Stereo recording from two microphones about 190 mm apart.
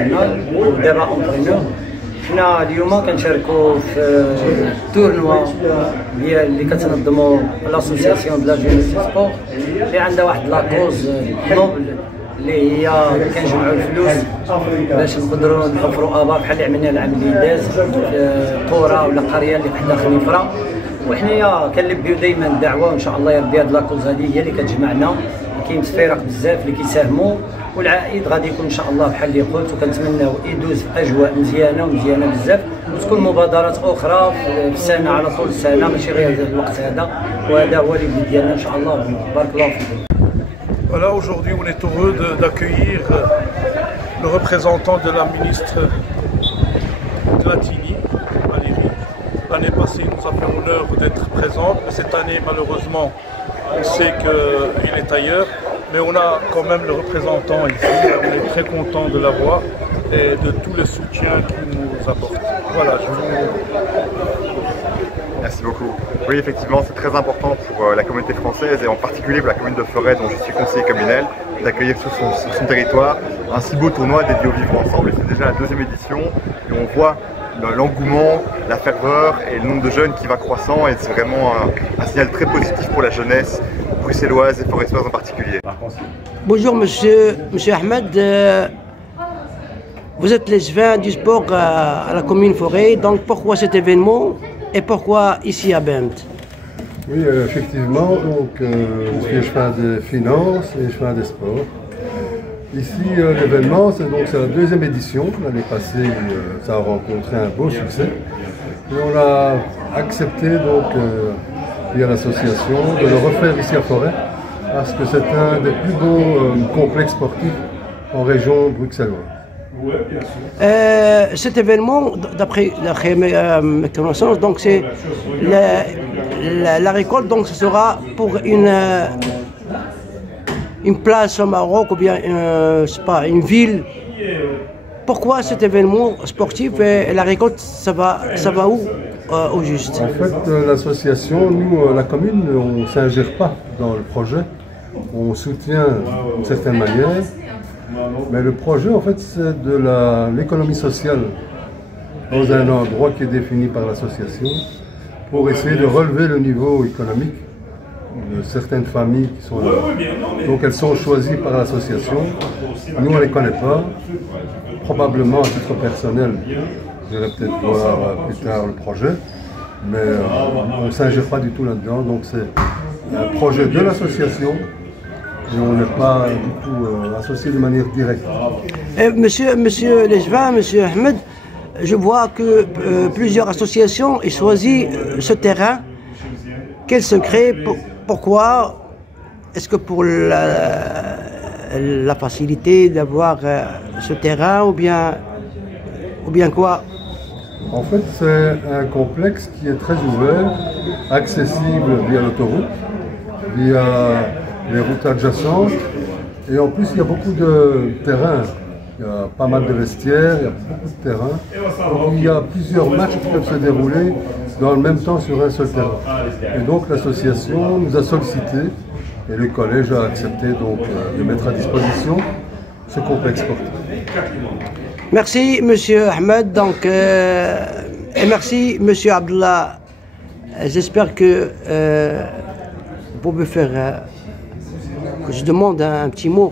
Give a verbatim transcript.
دابا اونترينور حنا اليوم كنشاركوا في تورنوا ديال اللي كتنظموا لاسوسياسيون دو لا جونيس سبور اللي عندها واحد لاكوز نوبل اللي هي كنجمعوا الفلوس باش نقدروا نحفروا ابار بحال اللي عملنا العام اللي داز قرى ولا قريه اللي حدا خنيفره. وحنايا كنلبيو دائما الدعوه وان شاء الله يا ربي هاد لاكوز هذه هي اللي كتجمعنا. كاين فرق بزاف اللي كيساهموا والعائد غادي يكون ان شاء الله بحال اللي قلت، وكنتمناو يدوز في اجواء مزيانه ومزيانه بزاف وتكون مبادرات اخرى في السنه على طول السنه ماشي غير هذا الوقت هذا. وهذا هو اللي ديالنا ان شاء الله. بارك الله فيكم. Voilà, aujourd'hui on est heureux d'accueillir le représentant de la ministre Glatini, Valérie. L'année passée, il nous a fait l'honneur d'être présente, mais cette année, malheureusement, on sait qu'il est ailleurs. Mais on a quand même le représentant ici, on est très content de l'avoir et de tout le soutien qu'il nous apporte. Voilà, je vous... Merci beaucoup. Oui, effectivement, c'est très important pour la communauté française et en particulier pour la commune de Forêt dont je suis conseiller communal d'accueillir sur son, sur son territoire un si beau tournoi dédié au vivre ensemble. Et c'est déjà la deuxième édition et on voit l'engouement, la ferveur et le nombre de jeunes qui va croissant et c'est vraiment un, un signal très positif pour la jeunesse bruxelloise et forestoise en particulier. Bonjour monsieur, monsieur Ahmed, euh, vous êtes l'échevin du sport euh, à la commune Forêt, donc pourquoi cet événement et pourquoi ici à Bent? Oui, euh, effectivement, donc, euh, je suis échevin des finances et échevin des sports. Ici, euh, l'événement, c'est donc la deuxième édition. L'année passée, euh, ça a rencontré un beau succès. Et on a accepté, donc, euh, via l'association, de le refaire ici à Forêt, parce que c'est un des plus beaux euh, complexes sportifs en région bruxelloise. Euh, cet événement, d'après ma connaissance, donc c'est la, la, la récolte, donc ce sera pour une une place au Maroc ou bien euh, c'est pas une ville. Pourquoi cet événement sportif et la récolte, ça va, ça va où euh, au juste? En fait, euh, l'association, nous, euh, la commune, on ne s'ingère pas dans le projet. On soutient d'une certaine manière. Mais le projet, en fait, c'est de l'économie sociale dans un endroit qui est défini par l'association pour essayer de relever le niveau économique de certaines familles qui sont là. Donc elles sont choisies par l'association. Nous, on ne les connaît pas. Probablement, à titre personnel, je vais peut-être voir plus tard le projet. Mais euh, on ne s'ingère pas du tout là-dedans. Donc c'est un projet de l'association. Et on n'est pas du tout euh, associé de manière directe. Et monsieur, monsieur l'échevin, monsieur Ahmed, je vois que euh, plusieurs associations ont choisi euh, ce terrain. Quel secret? Pour, pourquoi? Est-ce que pour la, la facilité d'avoir euh, ce terrain ou bien, ou bien quoi? En fait, c'est un complexe qui est très ouvert, accessible via l'autoroute, via les routes adjacentes, et en plus il y a beaucoup de terrain, il y a pas mal de vestiaires, il y a beaucoup de terrain, donc il y a plusieurs matchs qui peuvent se dérouler dans le même temps sur un seul terrain. Et donc l'association nous a sollicité et le collège a accepté donc de mettre à disposition ce complexe sportif. Merci monsieur Ahmed, donc euh, et merci monsieur Abdullah. J'espère que euh, vous pouvez faire euh, que je demande un, un petit mot.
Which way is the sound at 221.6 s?
35° left (ahead or behind).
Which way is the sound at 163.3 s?
10° left (ahead or behind).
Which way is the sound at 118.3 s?
5° left (ahead or behind).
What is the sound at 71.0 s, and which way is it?
A man's voice, 5° left (ahead or behind).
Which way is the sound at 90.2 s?
Centre (ahead or behind).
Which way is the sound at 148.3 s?
10° left (ahead or behind).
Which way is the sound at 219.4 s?
10° left (ahead or behind).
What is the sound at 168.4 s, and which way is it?
Speech, 5° left (ahead or behind).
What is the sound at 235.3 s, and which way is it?
A man's voice, centre (ahead or behind).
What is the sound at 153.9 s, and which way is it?
Speech, 25° left (ahead or behind).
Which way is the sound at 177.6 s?
15° left (ahead or behind).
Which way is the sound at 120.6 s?
Centre (ahead or behind).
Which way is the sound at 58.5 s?
25° left (ahead or behind).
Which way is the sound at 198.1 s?
5° left (ahead or behind).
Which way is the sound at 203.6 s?
5° left (ahead or behind).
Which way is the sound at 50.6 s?
25° left (ahead or behind).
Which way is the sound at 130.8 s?
Centre (ahead or behind).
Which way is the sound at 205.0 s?
10° left (ahead or behind).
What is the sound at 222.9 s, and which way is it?
A man's voice, 15° left (ahead or behind).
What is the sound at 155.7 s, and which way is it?
A man's voice, 5° left (ahead or behind).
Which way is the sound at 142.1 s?
10° left (ahead or behind).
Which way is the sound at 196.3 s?
Centre (ahead or behind).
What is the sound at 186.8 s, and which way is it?
Speech, 5° left (ahead or behind).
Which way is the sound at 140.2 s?
10° left (ahead or behind).